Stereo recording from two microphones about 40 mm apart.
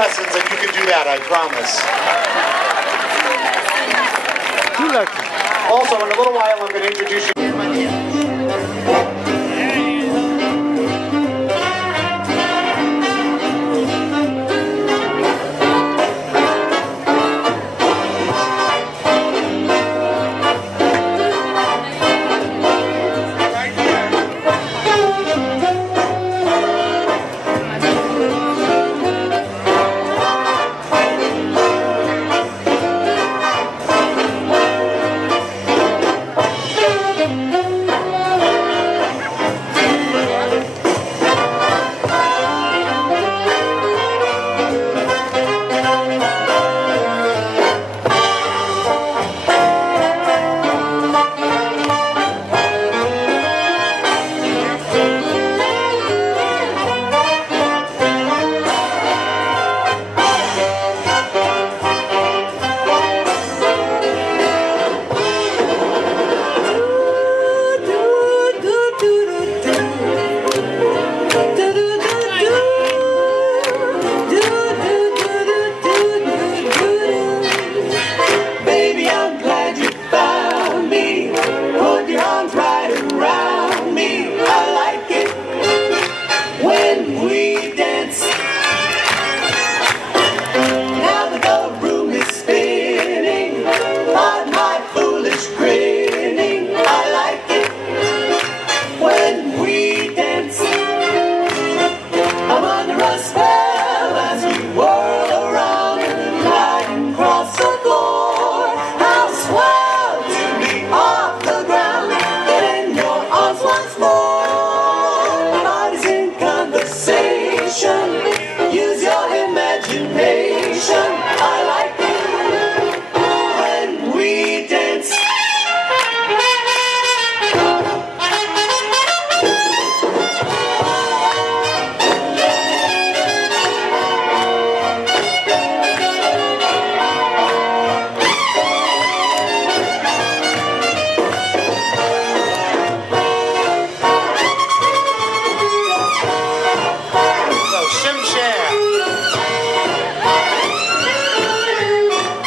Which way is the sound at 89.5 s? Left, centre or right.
Centre.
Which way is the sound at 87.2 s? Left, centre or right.
Centre.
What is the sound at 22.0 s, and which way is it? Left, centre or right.
Music, centre.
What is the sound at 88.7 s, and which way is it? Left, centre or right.
Bagpipes, centre.